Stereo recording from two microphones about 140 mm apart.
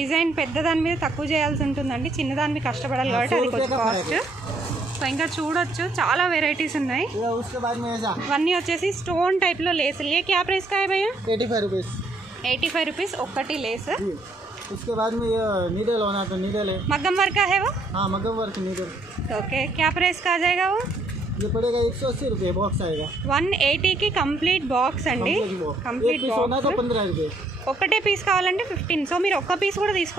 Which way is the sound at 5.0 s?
Centre (ahead or behind).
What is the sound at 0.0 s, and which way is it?
A woman's voice, centre (ahead or behind).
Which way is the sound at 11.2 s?
30° right (ahead or behind).